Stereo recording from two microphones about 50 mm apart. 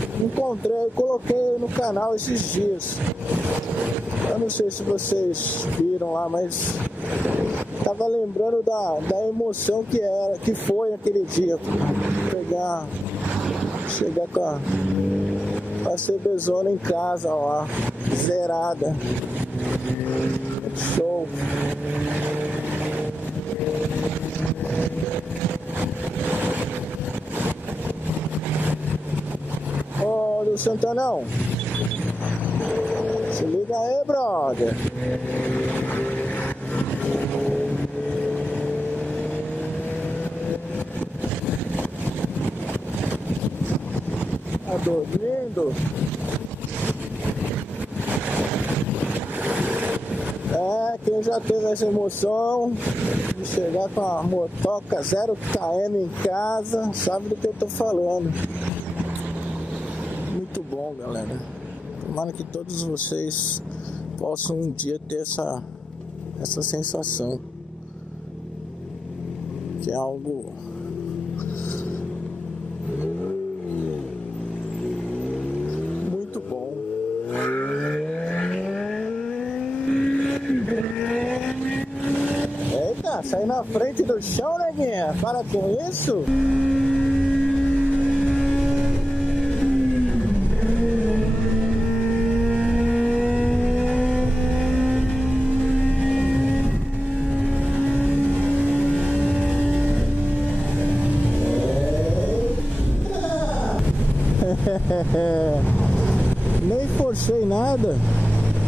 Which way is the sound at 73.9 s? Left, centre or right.
Centre.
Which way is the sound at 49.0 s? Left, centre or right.
Right.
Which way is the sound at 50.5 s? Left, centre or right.
Left.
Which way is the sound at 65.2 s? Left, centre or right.
Left.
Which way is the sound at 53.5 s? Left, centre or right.
Left.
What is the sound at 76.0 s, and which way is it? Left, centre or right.
Vehicle, left.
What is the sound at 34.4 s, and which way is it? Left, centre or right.
Vehicle, left.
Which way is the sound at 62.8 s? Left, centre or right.
Left.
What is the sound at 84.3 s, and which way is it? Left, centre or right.
Speech, left.